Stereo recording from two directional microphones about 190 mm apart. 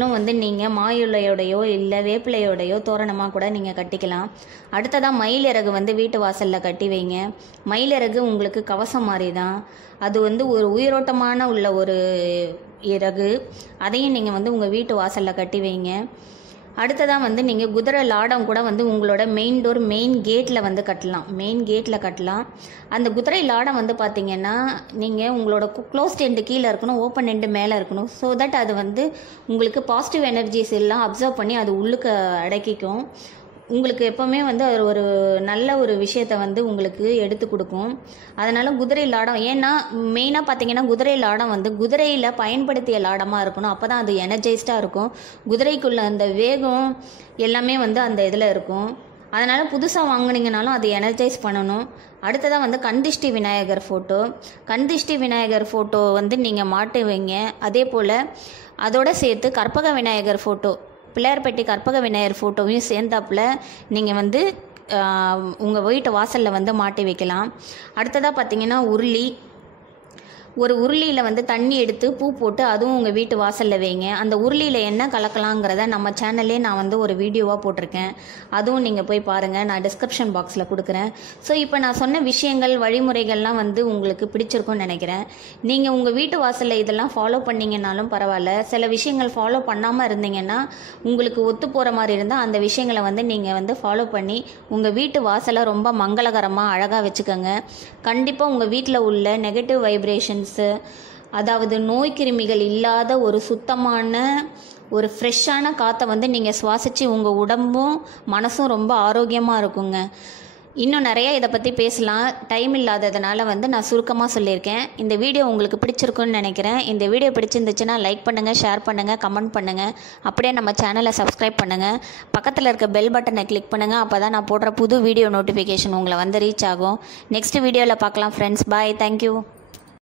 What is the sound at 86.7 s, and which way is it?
A woman's voice, 45° right (ahead or behind).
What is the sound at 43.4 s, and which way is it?
A woman's voice, 45° right (ahead or behind).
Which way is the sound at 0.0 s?
45° right (ahead or behind).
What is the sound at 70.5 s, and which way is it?
A woman's voice, 50° right (ahead or behind).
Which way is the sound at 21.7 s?
45° right (ahead or behind).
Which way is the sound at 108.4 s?
35° right (ahead or behind).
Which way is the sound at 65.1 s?
50° right (ahead or behind).